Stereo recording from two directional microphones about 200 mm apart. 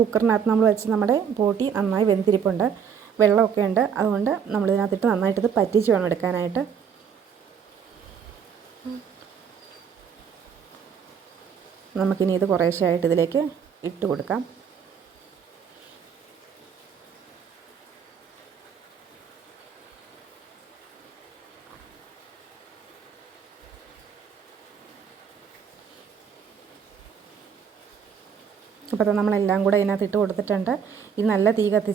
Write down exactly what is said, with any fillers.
കുക്കറിനകത്ത് നമ്മൾ വെച്ച് നമ്മുടെ ബോട്ടി നന്നായി വെന്തിരിപ്പുണ്ട്, വെള്ളമൊക്കെ ഉണ്ട്. അതുകൊണ്ട് നമ്മളിതിനകത്തിട്ട് നന്നായിട്ടിത് പറ്റിച്ച് വേണം എടുക്കാനായിട്ട്. നമുക്കിനി ഇത് കുറേശ്ശെയായിട്ട് ഇതിലേക്ക് ഇട്ട് കൊടുക്കാം. അപ്പോൾ നമ്മളെല്ലാം കൂടെ ഇതിനകത്ത് ഇട്ട് കൊടുത്തിട്ടുണ്ട്. ഈ നല്ല തീ കത്തിച്ച്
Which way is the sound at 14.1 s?
5° right (ahead or behind).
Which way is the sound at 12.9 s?
15° right (ahead or behind).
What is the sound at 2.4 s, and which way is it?
Speech, 10° right (ahead or behind).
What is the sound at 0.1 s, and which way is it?
A woman's voice, 15° right (ahead or behind).